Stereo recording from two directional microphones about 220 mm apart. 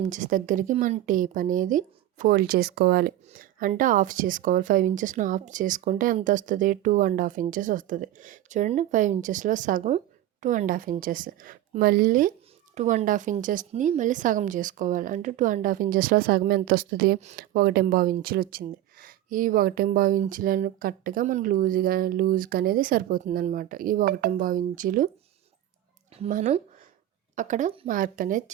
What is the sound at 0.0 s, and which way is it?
A woman's voice, 35° right (ahead or behind).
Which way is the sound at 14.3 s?
35° right (ahead or behind).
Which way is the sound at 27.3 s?
35° right (ahead or behind).